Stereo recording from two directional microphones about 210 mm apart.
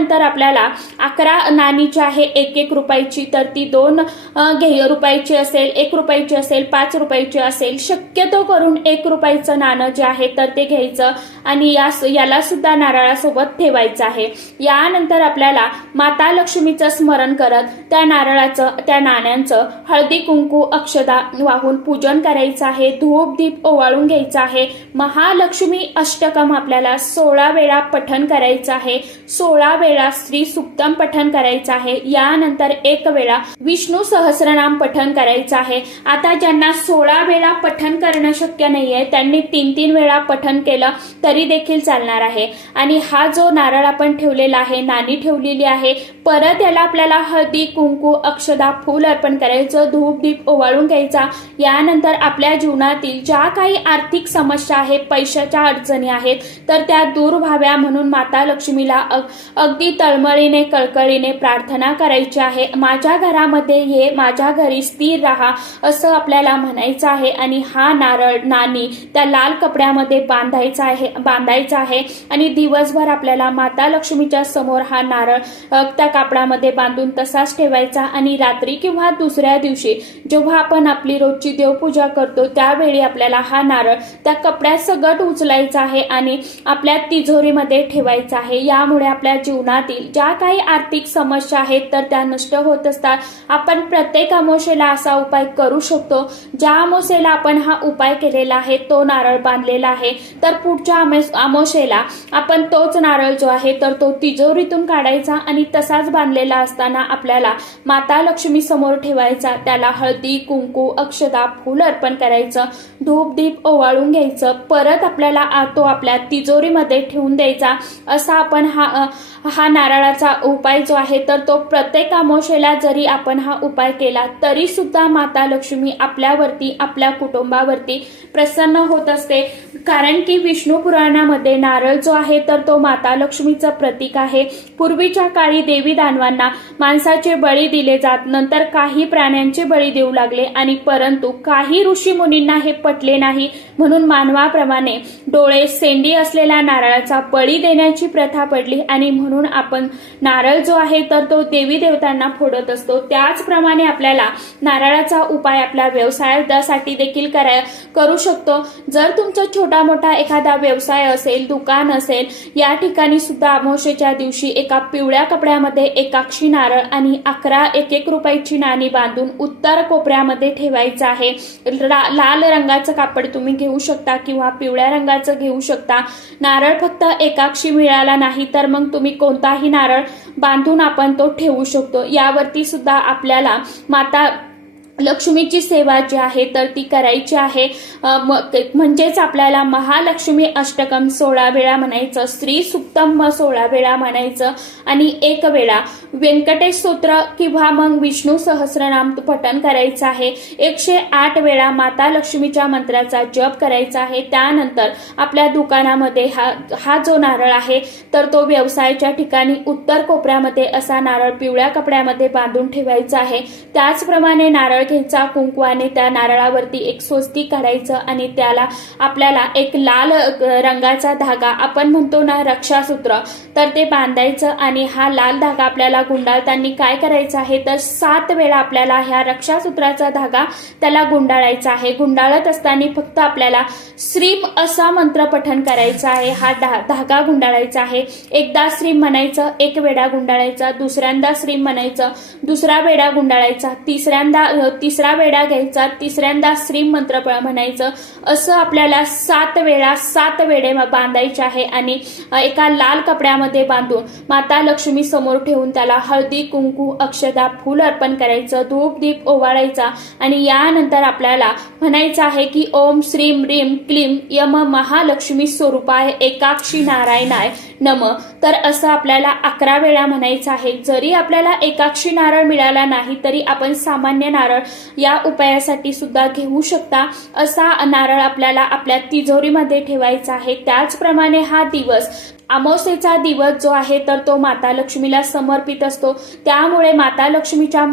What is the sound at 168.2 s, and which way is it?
A woman's voice, 25° right (ahead or behind).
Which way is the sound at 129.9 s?
35° right (ahead or behind).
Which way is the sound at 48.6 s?
25° right (ahead or behind).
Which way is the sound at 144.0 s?
25° right (ahead or behind).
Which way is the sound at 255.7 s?
20° right (ahead or behind).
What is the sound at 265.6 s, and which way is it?
A woman's voice, 25° right (ahead or behind).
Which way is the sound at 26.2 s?
25° right (ahead or behind).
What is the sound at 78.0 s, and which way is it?
A woman's voice, 25° right (ahead or behind).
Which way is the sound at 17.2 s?
25° right (ahead or behind).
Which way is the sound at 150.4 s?
25° right (ahead or behind).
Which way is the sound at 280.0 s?
25° right (ahead or behind).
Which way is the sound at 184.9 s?
25° right (ahead or behind).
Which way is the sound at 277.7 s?
25° right (ahead or behind).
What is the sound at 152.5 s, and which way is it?
A woman's voice, 30° right (ahead or behind).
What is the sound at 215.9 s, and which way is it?
A woman's voice, 20° right (ahead or behind).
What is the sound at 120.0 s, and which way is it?
A woman's voice, 25° right (ahead or behind).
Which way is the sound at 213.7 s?
20° right (ahead or behind).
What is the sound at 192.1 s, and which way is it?
A woman's voice, 25° right (ahead or behind).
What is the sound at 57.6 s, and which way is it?
A woman's voice, 25° right (ahead or behind).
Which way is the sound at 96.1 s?
25° right (ahead or behind).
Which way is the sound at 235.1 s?
25° right (ahead or behind).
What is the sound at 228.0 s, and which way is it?
A woman's voice, 25° right (ahead or behind).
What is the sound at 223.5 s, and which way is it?
A woman's voice, 25° right (ahead or behind).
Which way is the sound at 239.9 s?
25° right (ahead or behind).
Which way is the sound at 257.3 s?
25° right (ahead or behind).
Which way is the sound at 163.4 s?
25° right (ahead or behind).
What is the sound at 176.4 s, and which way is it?
A woman's voice, 25° right (ahead or behind).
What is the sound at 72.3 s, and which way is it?
A woman's voice, 25° right (ahead or behind).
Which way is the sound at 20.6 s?
25° right (ahead or behind).